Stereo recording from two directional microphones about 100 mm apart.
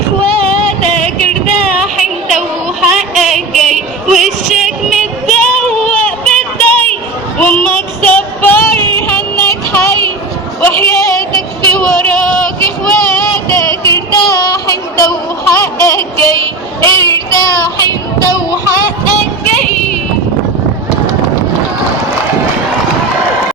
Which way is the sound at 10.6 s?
20° left (ahead or behind).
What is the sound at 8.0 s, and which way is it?
Child singing, 15° left (ahead or behind).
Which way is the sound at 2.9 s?
Centre (ahead or behind).